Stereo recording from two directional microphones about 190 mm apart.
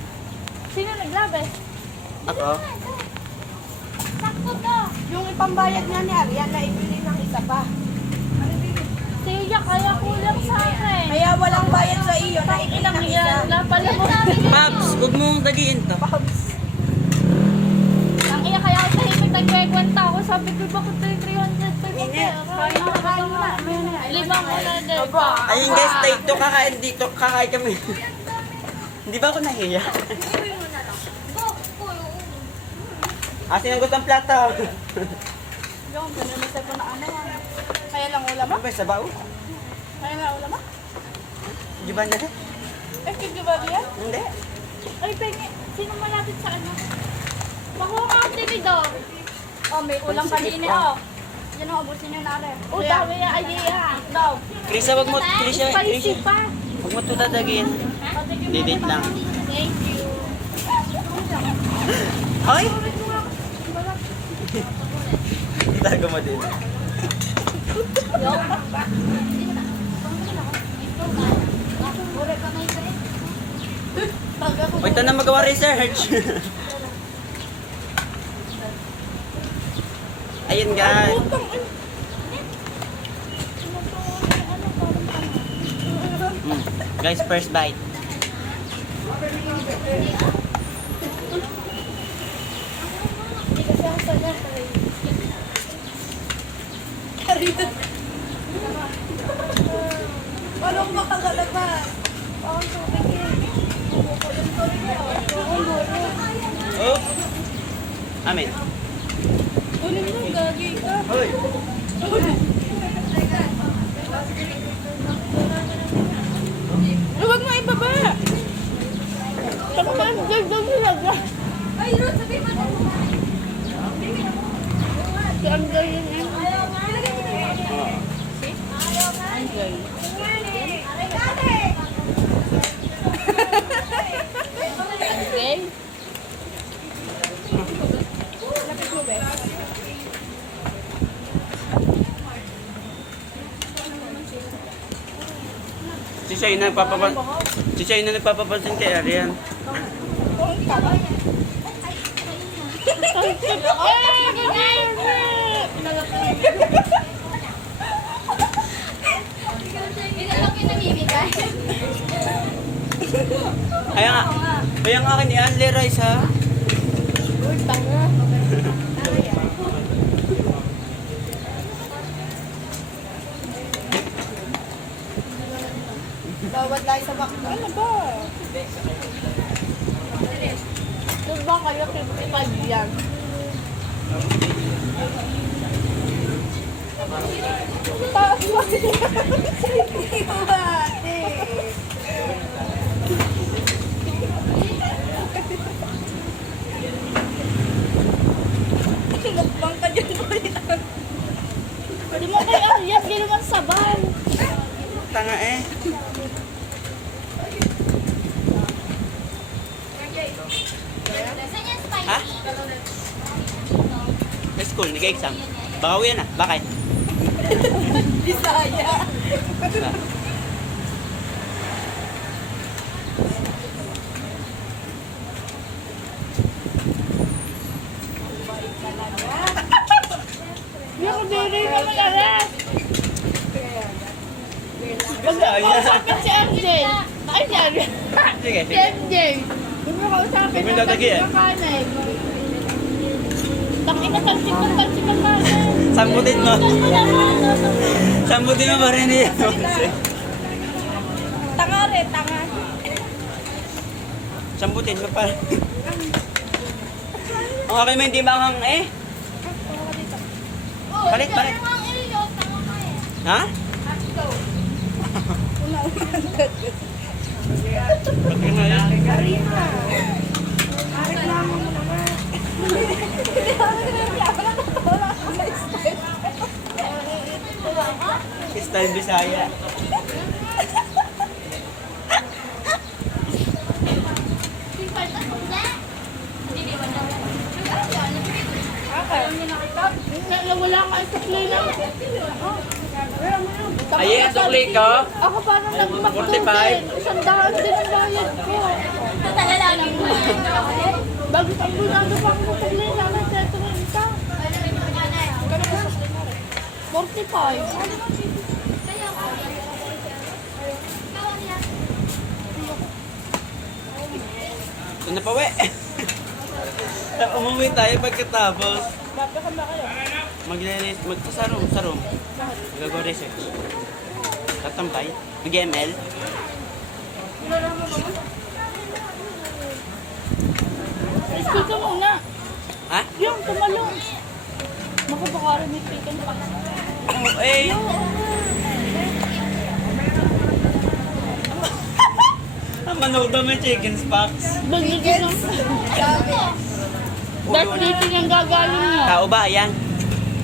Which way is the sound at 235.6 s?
35° right (ahead or behind).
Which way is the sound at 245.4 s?
Centre (ahead or behind).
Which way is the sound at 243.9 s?
30° right (ahead or behind).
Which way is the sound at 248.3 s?
Centre (ahead or behind).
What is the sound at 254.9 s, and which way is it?
Speech, 5° left (ahead or behind).